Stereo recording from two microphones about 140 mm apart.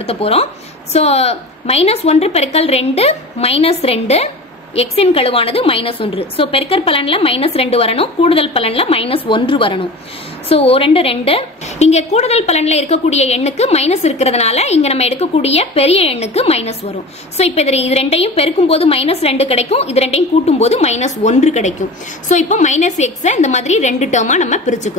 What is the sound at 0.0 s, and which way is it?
A woman's voice, 45° left (ahead or behind).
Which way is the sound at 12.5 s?
50° left (ahead or behind).